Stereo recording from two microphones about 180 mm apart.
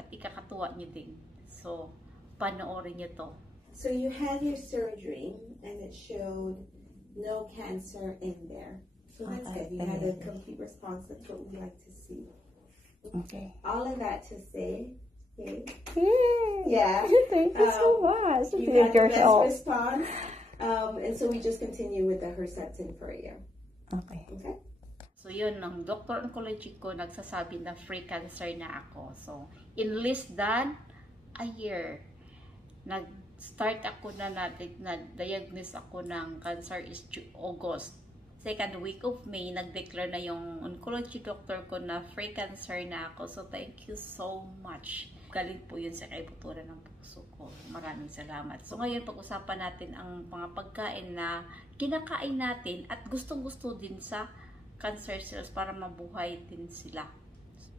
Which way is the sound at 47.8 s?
5° right (ahead or behind).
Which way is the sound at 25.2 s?
10° right (ahead or behind).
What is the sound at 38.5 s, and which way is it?
A woman's voice, 5° right (ahead or behind).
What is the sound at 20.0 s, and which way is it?
Speech, 40° right (ahead or behind).